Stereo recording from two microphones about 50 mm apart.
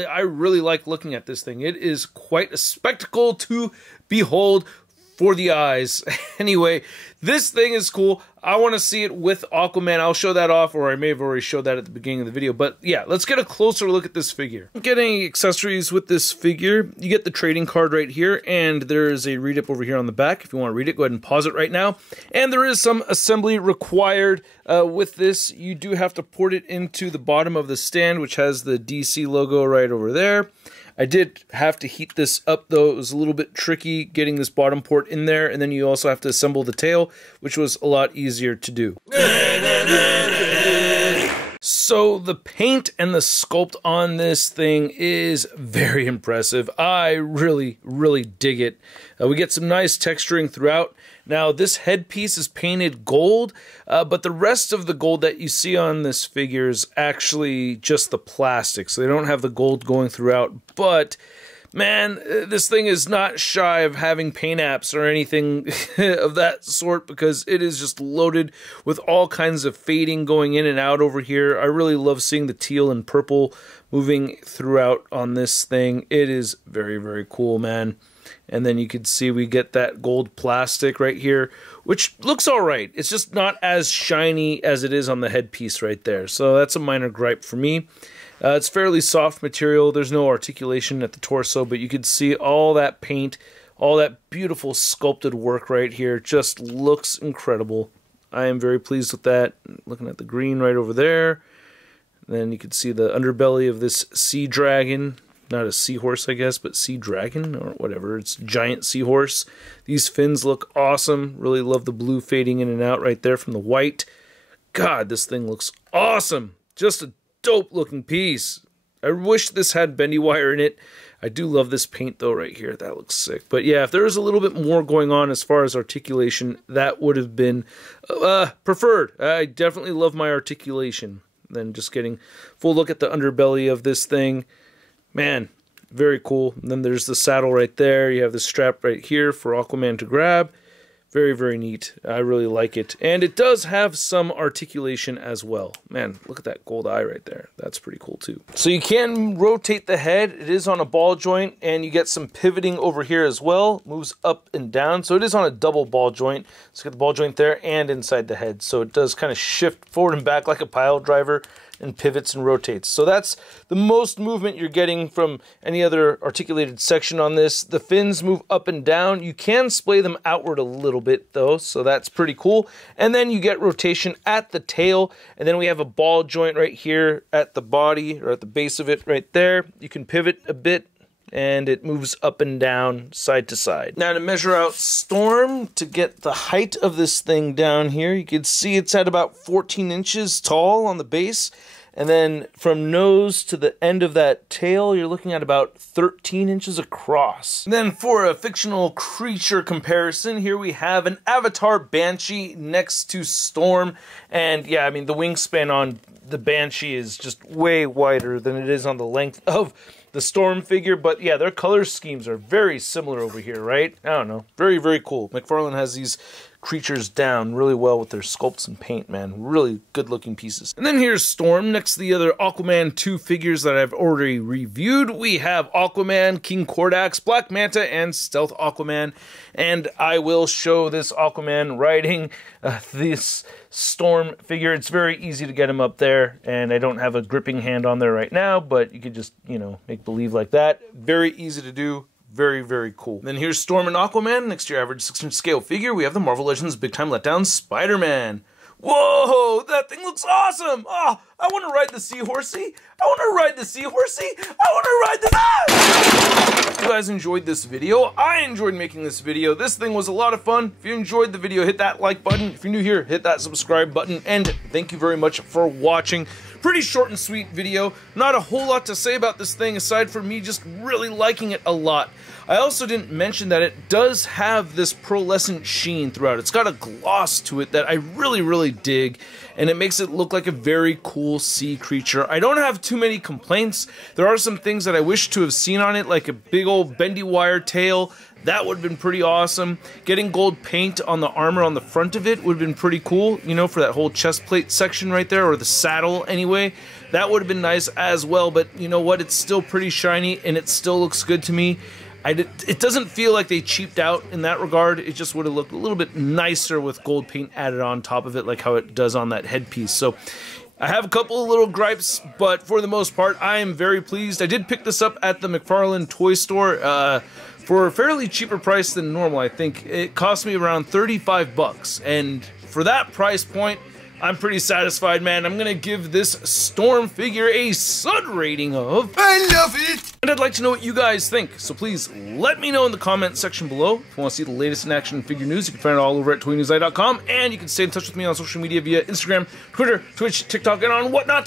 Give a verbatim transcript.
I really like looking at this thing. It is quite a spectacle to behold for the eyes. Anyway, this thing is cool. I want to see it with Aquaman. I'll show that off, or I may have already showed that at the beginning of the video. But yeah, let's get a closer look at this figure. Get any accessories with this figure. You get the trading card right here, and there is a read-up over here on the back. If you want to read it, go ahead and pause it right now. And there is some assembly required uh, with this. You do have to port it into the bottom of the stand, which has the D C logo right over there. I did have to heat this up, though. It was a little bit tricky getting this bottom port in there, and then you also have to assemble the tail, which was a lot easier to do. So the paint and the sculpt on this thing is very impressive. I really, really dig it. Uh, we get some nice texturing throughout. Now, this headpiece is painted gold, uh, but the rest of the gold that you see on this figure is actually just the plastic, so they don't have the gold going throughout. But, man, this thing is not shy of having paint apps or anything of that sort, because it is just loaded with all kinds of fading going in and out over here. I really love seeing the teal and purple moving throughout on this thing. It is very, very cool, man. And then you can see we get that gold plastic right here, which looks all right. It's just not as shiny as it is on the headpiece right there. So that's a minor gripe for me. Uh, it's fairly soft material. There's no articulation at the torso, but you can see all that paint, all that beautiful sculpted work right here. Just looks incredible. I am very pleased with that. Looking at the green right over there. Then you can see the underbelly of this sea dragon. Not a seahorse, I guess, but sea dragon or whatever. It's giant seahorse. These fins look awesome. Really love the blue fading in and out right there from the white. God, this thing looks awesome. Just a dope looking piece. I wish this had bendy wire in it. I do love this paint though right here. That looks sick. But yeah, if there was a little bit more going on as far as articulation, that would have been uh, preferred. I definitely love my articulation. Then just getting full look at the underbelly of this thing. Man, very cool. And then there's the saddle right there. You have the strap right here for Aquaman to grab. Very, very neat. I really like it. And it does have some articulation as well. Man, look at that gold eye right there. That's pretty cool too. So you can rotate the head. It is on a ball joint, and you get some pivoting over here as well. Moves up and down. So it is on a double ball joint. So you get the ball joint there and inside the head. So it does kind of shift forward and back like a pile driver, and pivots and rotates. So that's the most movement you're getting from any other articulated section on this. The fins move up and down. You can splay them outward a little bit though, so that's pretty cool. And then you get rotation at the tail, and then we have a ball joint right here at the body, or at the base of it right there. You can pivot a bit and it moves up and down, side to side. Now to measure out Storm, to get the height of this thing down here, you can see it's at about fourteen inches tall on the base, and then from nose to the end of that tail, you're looking at about thirteen inches across. And then for a fictional creature comparison, here we have an Avatar Banshee next to Storm. And yeah, I mean, the wingspan on the Banshee is just way wider than it is on the length of the Storm figure. But yeah, their color schemes are very similar over here, right? I don't know. Very, very cool. McFarlane has these creatures down really well with their sculpts and paint, man. Really good looking pieces. And then here's Storm next to the other Aquaman two figures that I've already reviewed. We have Aquaman, King Kordax, Black Manta, and Stealth Aquaman. And I will show this Aquaman riding uh, this Storm figure. It's very easy to get him up there, and I don't have a gripping hand on there right now, but you could just, you know, make believe like that. Very easy to do. Very, very cool. Then here's Storm and Aquaman. Next to your average six inch scale figure, we have the Marvel Legends Big Time Letdown Spider-Man. Whoa, that thing looks awesome! Oh, I want to ride the seahorsey. I want to ride the seahorsey. I want to ride the... Ah! If you guys enjoyed this video, I enjoyed making this video. This thing was a lot of fun. If you enjoyed the video, hit that like button. If you're new here, hit that subscribe button. And thank you very much for watching. Pretty short and sweet video. Not a whole lot to say about this thing aside from me just really liking it a lot. I also didn't mention that it does have this pearlescent sheen throughout. It's got a gloss to it that I really, really dig, and it makes it look like a very cool sea creature. I don't have too many complaints. There are some things that I wish to have seen on it, like a big old bendy wire tail. That would have been pretty awesome. Getting gold paint on the armor on the front of it would have been pretty cool, you know, for that whole chest plate section right there, or the saddle anyway. That would have been nice as well, but you know what? It's still pretty shiny, and it still looks good to me. I did, it doesn't feel like they cheaped out in that regard. It just would have looked a little bit nicer with gold paint added on top of it, like how it does on that headpiece. So I have a couple of little gripes, but for the most part, I am very pleased. I did pick this up at the McFarlane toy store uh, for a fairly cheaper price than normal, I think. It cost me around thirty-five bucks, and for that price point, I'm pretty satisfied, man. I'm gonna give this Storm figure a Sud rating of I love it! And I'd like to know what you guys think, so please let me know in the comment section below. If you want to see the latest in action figure news, you can find it all over at toy news eye dot com, and you can stay in touch with me on social media via Instagram, Twitter, Twitch, TikTok, and on whatnot.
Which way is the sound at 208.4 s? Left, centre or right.
Left.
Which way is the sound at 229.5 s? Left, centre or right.
Centre.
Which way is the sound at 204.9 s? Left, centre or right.
Centre.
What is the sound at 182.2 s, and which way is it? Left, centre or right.
Speech, centre.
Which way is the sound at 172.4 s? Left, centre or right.
Centre.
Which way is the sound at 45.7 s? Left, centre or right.
Centre.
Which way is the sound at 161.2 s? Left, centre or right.
Centre.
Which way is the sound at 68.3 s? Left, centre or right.
Centre.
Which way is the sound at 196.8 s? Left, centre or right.
Centre.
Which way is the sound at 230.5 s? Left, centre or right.
Centre.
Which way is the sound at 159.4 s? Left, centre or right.
Centre.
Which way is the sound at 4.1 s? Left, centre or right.
Centre.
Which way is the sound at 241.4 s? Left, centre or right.
Centre.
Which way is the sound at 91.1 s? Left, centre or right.
Centre.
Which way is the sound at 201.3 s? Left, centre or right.
Centre.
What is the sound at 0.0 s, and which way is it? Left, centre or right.
Speech, centre.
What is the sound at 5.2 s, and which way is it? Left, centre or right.
Speech, centre.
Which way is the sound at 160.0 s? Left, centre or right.
Centre.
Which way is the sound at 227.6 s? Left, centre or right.
Centre.